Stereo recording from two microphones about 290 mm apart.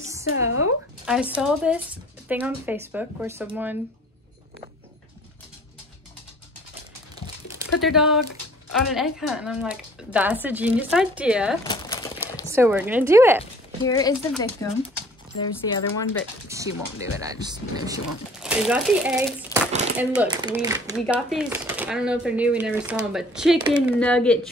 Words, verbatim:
So I saw this thing on Facebook where someone put their dog on an egg hunt, and I'm like, that's a genius idea. So we're gonna do it. Here is the victim. There's the other one, but she won't do it. I just know she won't. We got the eggs, and look, we we got these. I don't know if they're new. We never saw them, but chicken nugget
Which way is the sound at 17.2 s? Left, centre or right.
Centre.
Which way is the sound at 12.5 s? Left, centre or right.
Centre.